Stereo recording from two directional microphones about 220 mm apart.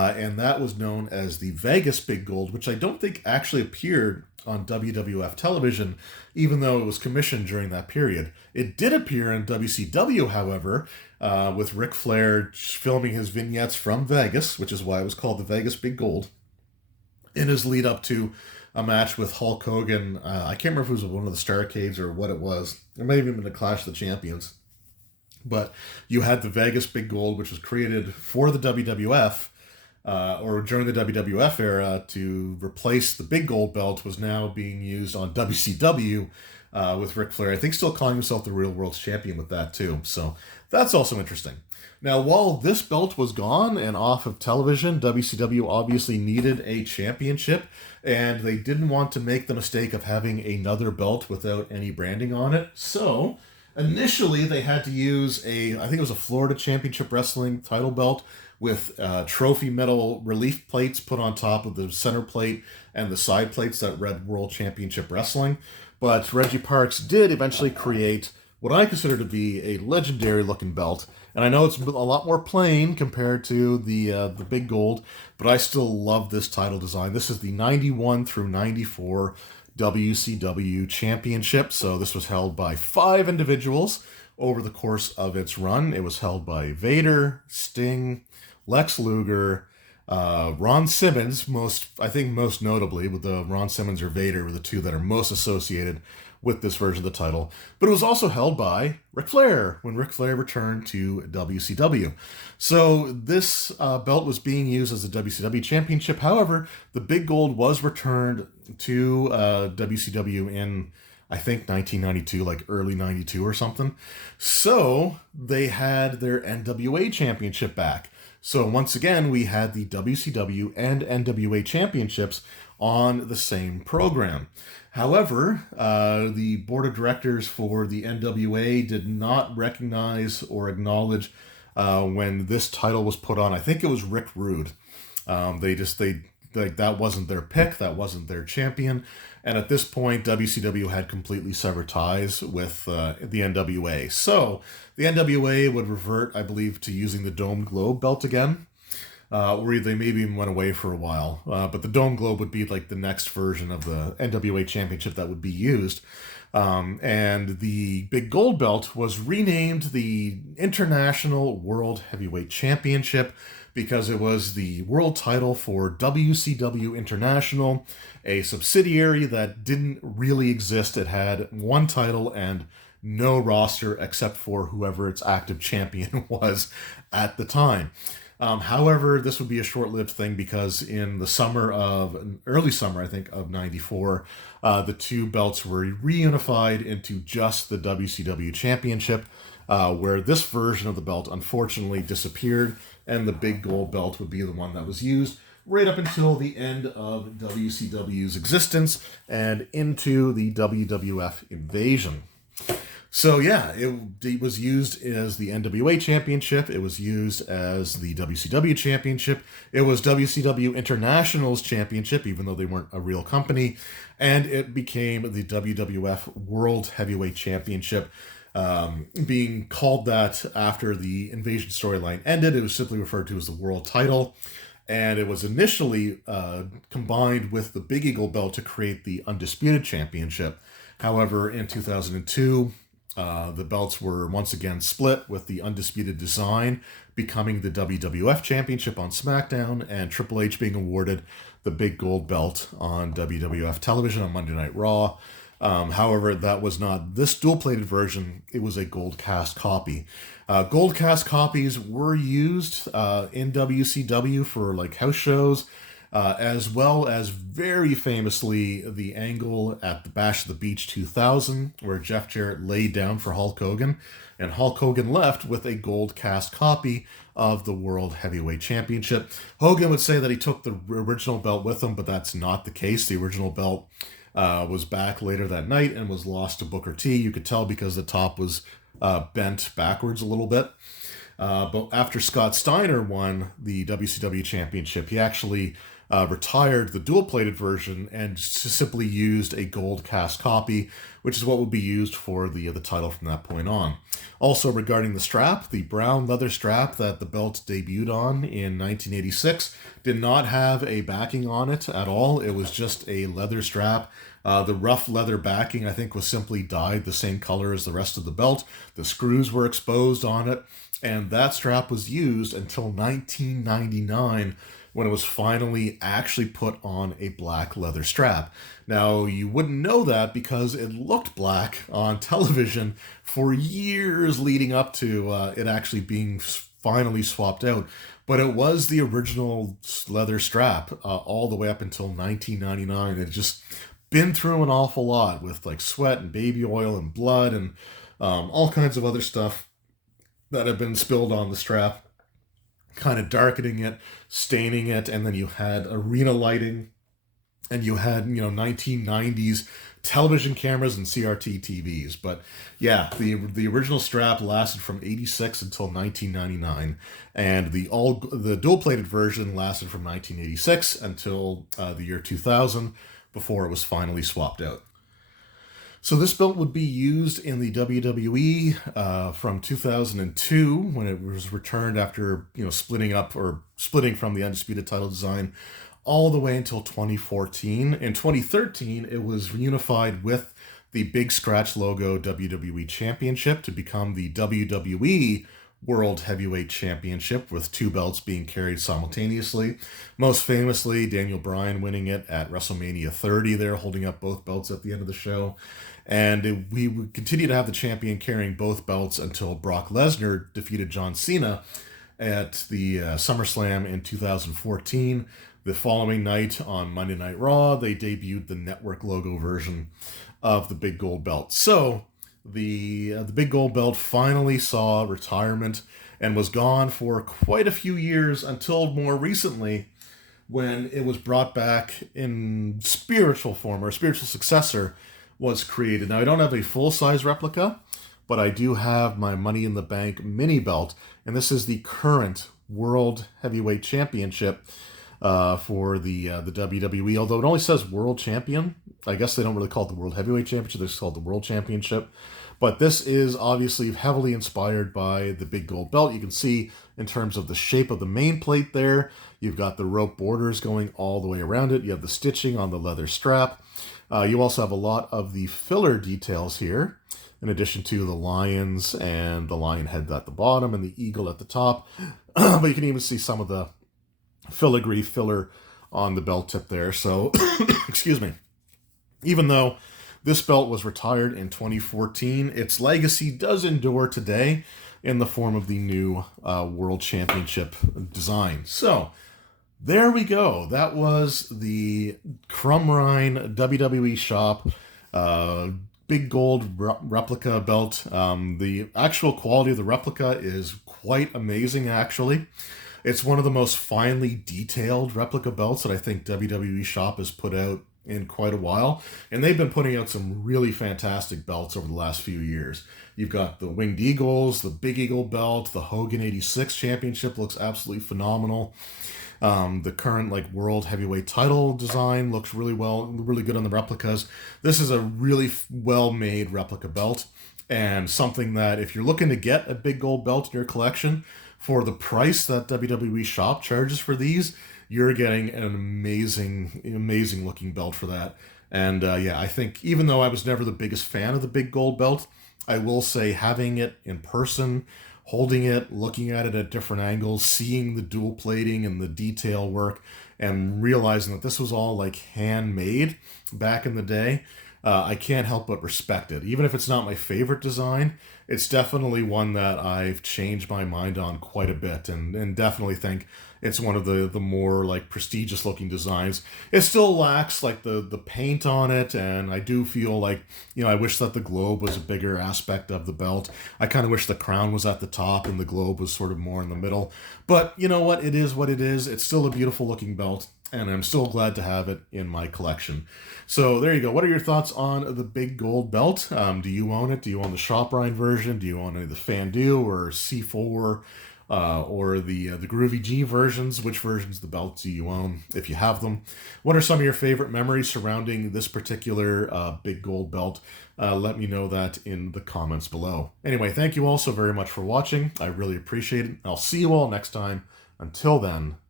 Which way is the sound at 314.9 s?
35° left (ahead or behind).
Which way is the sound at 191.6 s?
35° left (ahead or behind).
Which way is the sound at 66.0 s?
25° left (ahead or behind).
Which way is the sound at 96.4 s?
35° left (ahead or behind).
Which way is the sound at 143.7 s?
35° left (ahead or behind).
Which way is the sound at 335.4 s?
40° left (ahead or behind).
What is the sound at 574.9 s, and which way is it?
Speech, 30° left (ahead or behind).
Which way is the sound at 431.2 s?
20° left (ahead or behind).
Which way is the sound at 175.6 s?
40° left (ahead or behind).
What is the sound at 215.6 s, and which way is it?
Speech, 35° left (ahead or behind).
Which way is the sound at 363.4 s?
40° left (ahead or behind).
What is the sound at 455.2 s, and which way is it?
Speech, 20° left (ahead or behind).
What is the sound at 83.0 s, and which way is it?
Speech, 25° left (ahead or behind).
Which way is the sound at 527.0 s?
30° left (ahead or behind).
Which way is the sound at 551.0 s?
35° left (ahead or behind).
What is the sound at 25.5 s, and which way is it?
Speech, 45° left (ahead or behind).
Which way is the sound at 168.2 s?
40° left (ahead or behind).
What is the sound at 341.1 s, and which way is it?
Speech, 45° left (ahead or behind).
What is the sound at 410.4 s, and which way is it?
Speech, 30° left (ahead or behind).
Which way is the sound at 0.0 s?
40° left (ahead or behind).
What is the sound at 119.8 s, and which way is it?
Speech, 35° left (ahead or behind).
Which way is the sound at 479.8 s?
25° left (ahead or behind).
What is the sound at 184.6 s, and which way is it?
Speech, 25° left (ahead or behind).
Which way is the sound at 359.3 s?
40° left (ahead or behind).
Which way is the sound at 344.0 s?
25° left (ahead or behind).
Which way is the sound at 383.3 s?
35° left (ahead or behind).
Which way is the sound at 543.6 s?
45° left (ahead or behind).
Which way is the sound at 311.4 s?
40° left (ahead or behind).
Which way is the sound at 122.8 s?
40° left (ahead or behind).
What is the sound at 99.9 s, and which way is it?
Speech, 40° left (ahead or behind).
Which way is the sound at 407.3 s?
30° left (ahead or behind).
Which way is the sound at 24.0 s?
40° left (ahead or behind).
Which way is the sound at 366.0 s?
30° left (ahead or behind).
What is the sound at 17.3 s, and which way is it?
Speech, 45° left (ahead or behind).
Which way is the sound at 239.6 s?
40° left (ahead or behind).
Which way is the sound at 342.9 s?
45° left (ahead or behind).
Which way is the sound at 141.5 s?
25° left (ahead or behind).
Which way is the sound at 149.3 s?
45° left (ahead or behind).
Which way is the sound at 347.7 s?
40° left (ahead or behind).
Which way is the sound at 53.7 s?
50° left (ahead or behind).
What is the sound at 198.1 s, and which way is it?
Speech, 55° left (ahead or behind).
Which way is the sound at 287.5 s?
30° left (ahead or behind).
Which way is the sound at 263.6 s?
40° left (ahead or behind).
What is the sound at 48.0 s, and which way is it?
Speech, 40° left (ahead or behind).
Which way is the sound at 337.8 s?
30° left (ahead or behind).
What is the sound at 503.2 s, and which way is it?
Speech, 35° left (ahead or behind).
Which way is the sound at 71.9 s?
20° left (ahead or behind).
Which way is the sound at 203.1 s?
45° left (ahead or behind).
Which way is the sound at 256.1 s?
40° left (ahead or behind).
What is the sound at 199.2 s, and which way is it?
Speech, 15° left (ahead or behind).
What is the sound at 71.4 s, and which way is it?
Speech, 30° left (ahead or behind).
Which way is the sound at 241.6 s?
30° left (ahead or behind).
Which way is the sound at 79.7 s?
20° left (ahead or behind).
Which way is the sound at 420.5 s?
55° left (ahead or behind).